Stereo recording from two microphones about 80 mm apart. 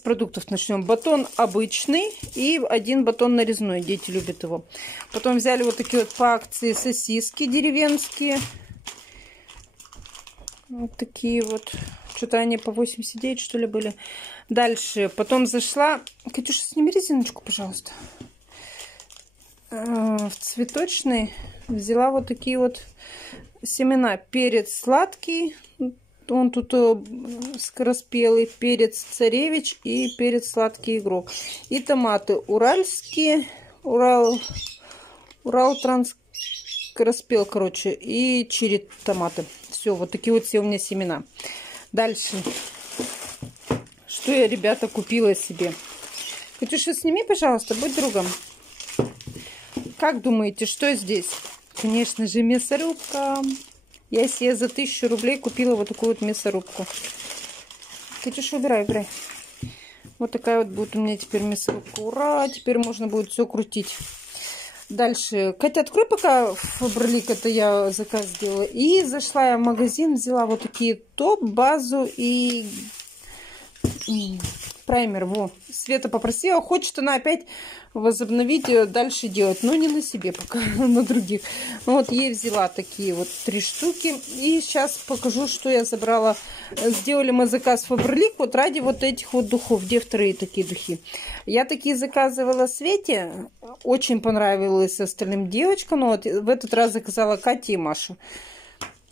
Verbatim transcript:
Продуктов начнем. Батон обычный и один батон нарезной. Дети любят его. Потом взяли вот такие вот по акции сосиски деревенские. Вот такие вот. Что-то они по восемьдесят девять, что ли, были. Дальше. Потом зашла... Катюша, сними резиночку, пожалуйста. В цветочный взяла вот такие вот семена. Перец сладкий. Он тут скороспелый, перец царевич и перец сладкий игрок. И томаты уральские, Урал, Урал транс скороспел, короче, и черри томаты. Все, вот такие вот все у меня семена. Дальше. Что я, ребята, купила себе? Катюша, сними, пожалуйста, будь другом. Как думаете, что здесь? Конечно же, мясорубка. Я себе за тысячу рублей купила вот такую вот мясорубку. Катюша, убирай, убирай. Вот такая вот будет у меня теперь мясорубка. Ура! Теперь можно будет все крутить. Дальше. Катя, открой пока Фаберлик, это я заказ сделала. И зашла я в магазин, взяла вот такие топ, базу и праймер. Во. Света попросила. Хочет она опять возобновить дальше делать, но не на себе пока, на других. Ну, вот ей взяла такие вот три штуки. И сейчас покажу, что я забрала. Сделали мы заказ Фаберлик вот ради вот этих вот духов. Где вторые такие духи? Я такие заказывала Свете. Очень понравилось остальным девочкам. Но вот в этот раз заказала Кате и Машу.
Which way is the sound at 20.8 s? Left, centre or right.
Left.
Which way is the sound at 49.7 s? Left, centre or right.
Left.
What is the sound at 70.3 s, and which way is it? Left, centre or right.
Speech, left.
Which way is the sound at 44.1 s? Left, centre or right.
Left.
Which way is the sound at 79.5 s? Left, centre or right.
Left.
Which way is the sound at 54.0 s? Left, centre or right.
Left.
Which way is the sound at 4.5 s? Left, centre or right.
Centre.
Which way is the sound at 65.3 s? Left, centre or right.
Left.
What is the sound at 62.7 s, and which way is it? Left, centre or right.
Speech, left.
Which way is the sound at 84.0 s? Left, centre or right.
Left.